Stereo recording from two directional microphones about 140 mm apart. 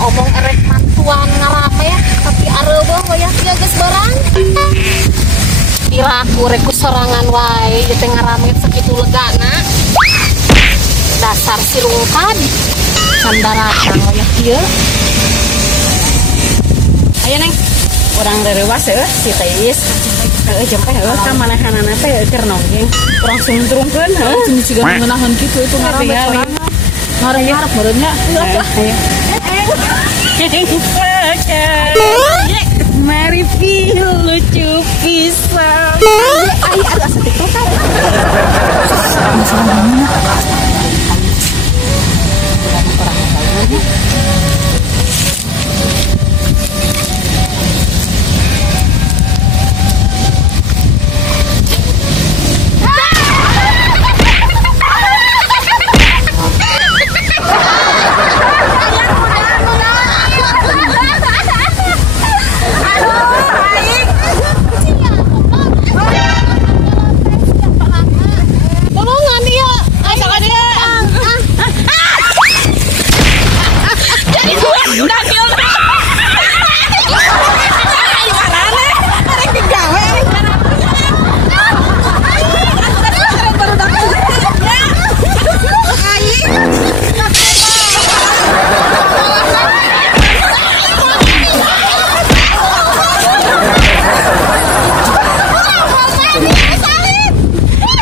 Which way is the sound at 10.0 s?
Centre (ahead or behind).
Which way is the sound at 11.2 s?
5° right (ahead or behind).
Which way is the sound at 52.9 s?
15° left (ahead or behind).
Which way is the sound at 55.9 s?
Centre (ahead or behind).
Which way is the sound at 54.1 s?
Centre (ahead or behind).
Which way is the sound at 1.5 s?
25° right (ahead or behind).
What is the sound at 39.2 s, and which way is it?
Vehicle, centre (ahead or behind).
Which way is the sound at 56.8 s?
Centre (ahead or behind).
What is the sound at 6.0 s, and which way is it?
Speech, 5° right (ahead or behind).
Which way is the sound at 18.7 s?
15° left (ahead or behind).